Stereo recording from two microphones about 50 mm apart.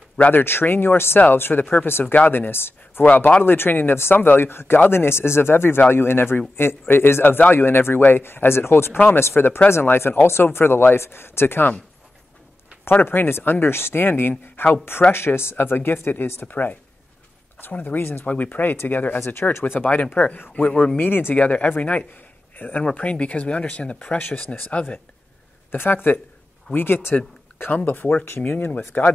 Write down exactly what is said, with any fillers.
Rather, train yourselves for the purpose of godliness. For while bodily training is of some value, godliness is of every value in every is of value in every way, as it holds promise for the present life and also for the life to come. Part of praying is understanding how precious of a gift it is to pray. That's one of the reasons why we pray together as a church with Abide in Prayer. We're meeting together every night, and we're praying because we understand the preciousness of it. The fact that we get to come before communion with God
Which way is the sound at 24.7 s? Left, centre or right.
Left.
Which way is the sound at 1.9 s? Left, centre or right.
Left.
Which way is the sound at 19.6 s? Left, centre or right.
Left.